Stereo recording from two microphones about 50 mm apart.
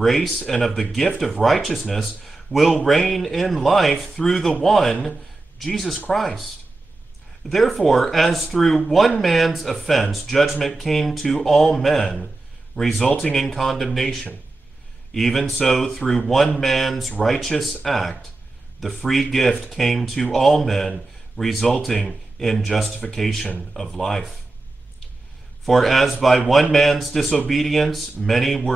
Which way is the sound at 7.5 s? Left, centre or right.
Centre.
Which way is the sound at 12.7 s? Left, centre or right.
Left.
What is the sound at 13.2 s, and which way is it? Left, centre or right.
Speech, centre.